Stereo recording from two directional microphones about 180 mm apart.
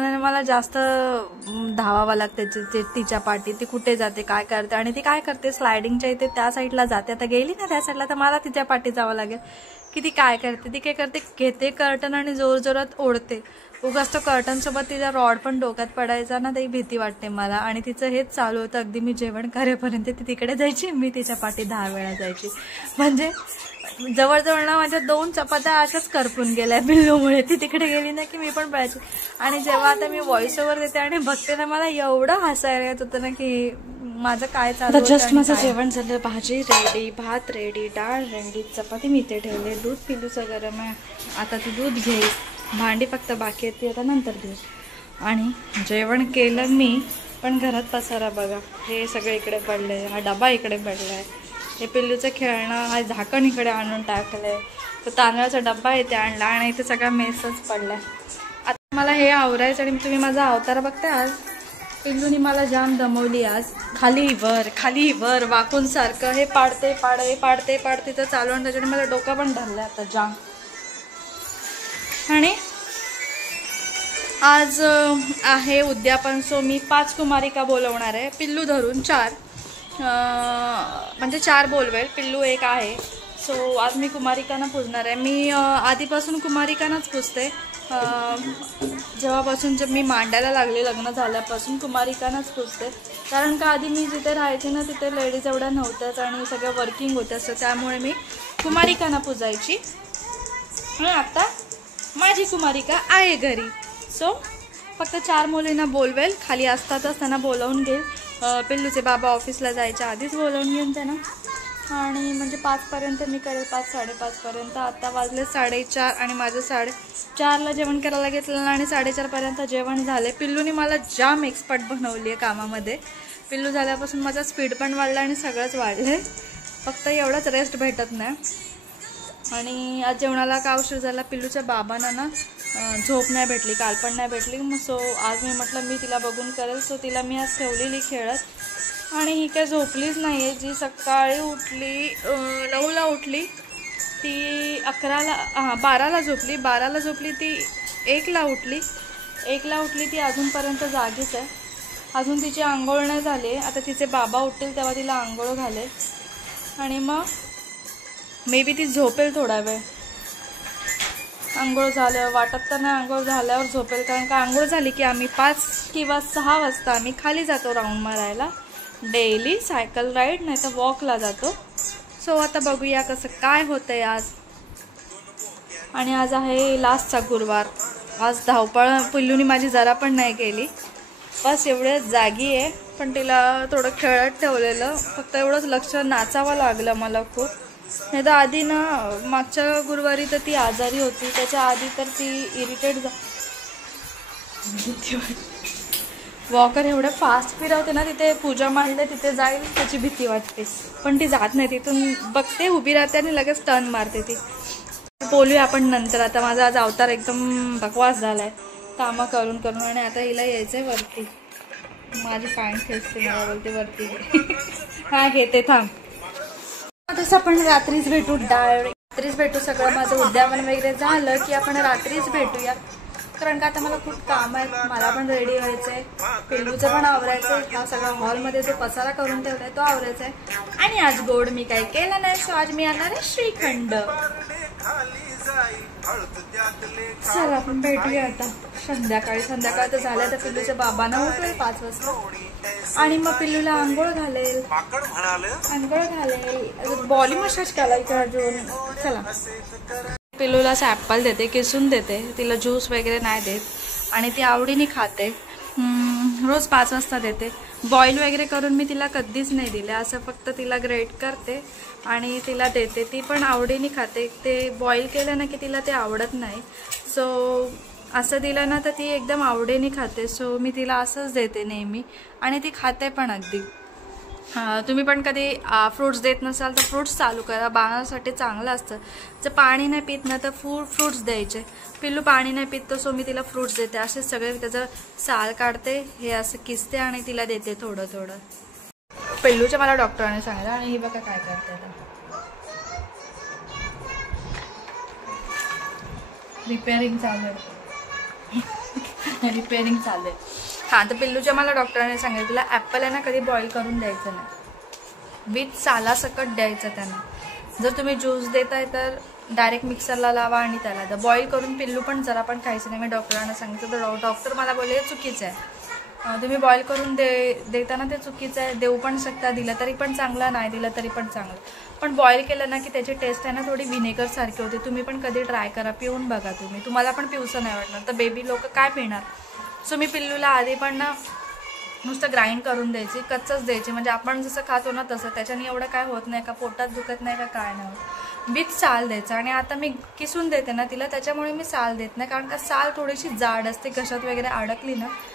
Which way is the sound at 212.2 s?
30° right (ahead or behind).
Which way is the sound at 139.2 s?
Centre (ahead or behind).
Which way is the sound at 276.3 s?
Centre (ahead or behind).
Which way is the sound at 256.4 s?
10° right (ahead or behind).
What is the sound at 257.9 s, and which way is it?
Speech, 5° right (ahead or behind).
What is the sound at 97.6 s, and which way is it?
A woman's voice, 10° right (ahead or behind).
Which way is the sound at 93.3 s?
5° left (ahead or behind).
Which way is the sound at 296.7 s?
40° right (ahead or behind).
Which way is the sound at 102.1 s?
30° right (ahead or behind).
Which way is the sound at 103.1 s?
5° right (ahead or behind).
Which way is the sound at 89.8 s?
10° right (ahead or behind).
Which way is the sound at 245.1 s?
10° left (ahead or behind).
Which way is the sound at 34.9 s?
10° left (ahead or behind).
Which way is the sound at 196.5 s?
5° right (ahead or behind).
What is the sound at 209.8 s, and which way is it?
Speech, 35° right (ahead or behind).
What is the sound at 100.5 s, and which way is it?
Children playing, 25° right (ahead or behind).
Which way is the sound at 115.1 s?
5° right (ahead or behind).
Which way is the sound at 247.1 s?
Centre (ahead or behind).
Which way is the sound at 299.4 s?
30° left (ahead or behind).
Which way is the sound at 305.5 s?
Centre (ahead or behind).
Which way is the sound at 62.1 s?
25° right (ahead or behind).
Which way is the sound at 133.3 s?
5° right (ahead or behind).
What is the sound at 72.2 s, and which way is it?
Speech, 5° left (ahead or behind).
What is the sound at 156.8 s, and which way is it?
Speech, centre (ahead or behind).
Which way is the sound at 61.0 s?
15° right (ahead or behind).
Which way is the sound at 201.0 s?
10° right (ahead or behind).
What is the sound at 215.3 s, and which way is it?
A woman's voice, 30° left (ahead or behind).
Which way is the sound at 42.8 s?
5° right (ahead or behind).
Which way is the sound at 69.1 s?
5° left (ahead or behind).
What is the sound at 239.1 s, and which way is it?
Speech, 5° right (ahead or behind).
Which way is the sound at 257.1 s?
5° left (ahead or behind).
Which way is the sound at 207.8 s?
Centre (ahead or behind).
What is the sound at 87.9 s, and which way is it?
A woman's voice, 10° right (ahead or behind).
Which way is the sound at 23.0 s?
10° right (ahead or behind).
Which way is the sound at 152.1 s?
Centre (ahead or behind).